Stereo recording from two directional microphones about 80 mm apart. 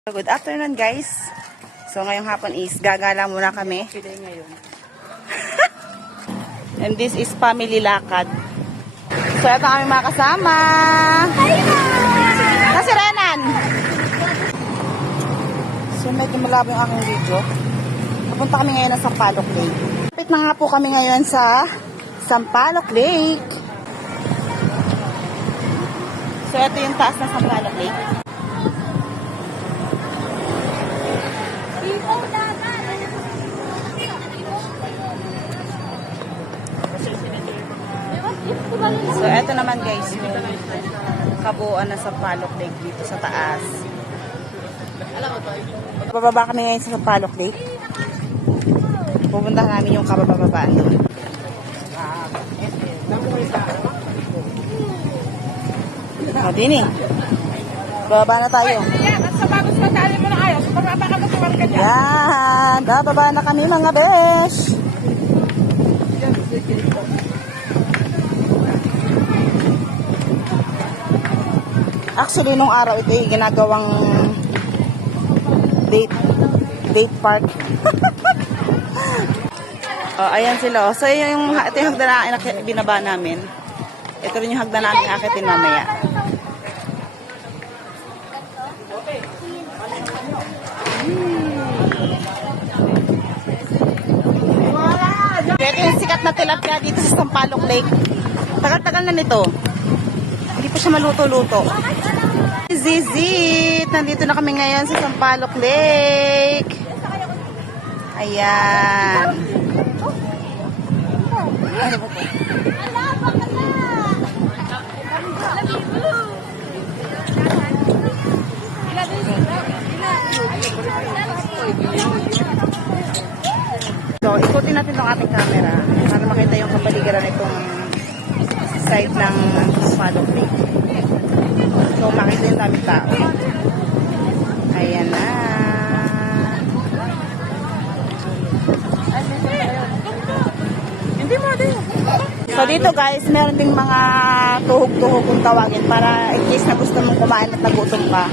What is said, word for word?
Good afternoon guys. So ngayong hapon is gagala muna kami. And this is family lakad. So ito kami mga kasama. Kasi Renan. So medyo malabo yung aking video. Napunta kami ngayon sa Sampaloc Lake. Kapit na nga po kami ngayon sa Sampaloc Lake. So ito yung taas ng Sampaloc Lake. So, eto naman guys, yung kabuuan na Sampaloc Lake dito sa taas. Bababa kami ngayon sa Sampaloc Lake. Pupunta namin yung kabababaan doon. O, din eh. Bababa na tayo. Yan, bababa na kami mga besh. Actually, nung araw ito ay ginagawang date, date park. Oh, ayan sila. So, yung, ito yung hagdan na binaba namin. Ito rin yung hagdan namin akitin mamaya. Hmm. Ito yung sikat na tilapia dito sa Sampaloc Lake. Tagal-tagal na nito. Hindi pa siya maluto-luto. Zizit! Nandito na kami ngayon sa Sampaloc Lake. Ayan. Ano ba ito? So, ikutin natin itong ating camera para makita yung kapaligiran itong side ng Sampaloc Lake. So, makita yung daming tao. Ayan na. Hindi mo din. So, dito guys, meron ding mga tuhog-tuhog kung tawagin para in case na gusto mong kumain at nagutom pa.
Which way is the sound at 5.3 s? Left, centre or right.
Centre.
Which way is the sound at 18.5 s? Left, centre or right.
Left.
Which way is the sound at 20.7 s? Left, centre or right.
Left.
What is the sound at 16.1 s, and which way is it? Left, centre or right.
Speech, left.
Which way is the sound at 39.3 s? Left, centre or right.
Centre.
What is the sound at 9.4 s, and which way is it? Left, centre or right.
A woman's voice, left.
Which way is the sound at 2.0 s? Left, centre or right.
Left.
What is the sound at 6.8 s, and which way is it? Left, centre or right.
A woman's voice, centre.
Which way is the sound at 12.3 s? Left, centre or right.
Centre.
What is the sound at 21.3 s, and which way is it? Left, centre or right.
A woman's voice, left.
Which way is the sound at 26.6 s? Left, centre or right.
Centre.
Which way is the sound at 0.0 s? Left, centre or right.
Centre.